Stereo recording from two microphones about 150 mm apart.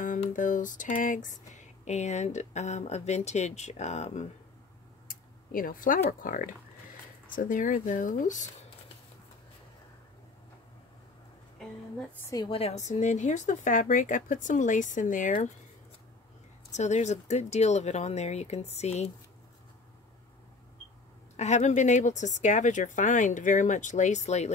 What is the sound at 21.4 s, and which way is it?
Speech, 50° left (ahead or behind).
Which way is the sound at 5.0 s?
70° left (ahead or behind).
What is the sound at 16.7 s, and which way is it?
Speech, 50° left (ahead or behind).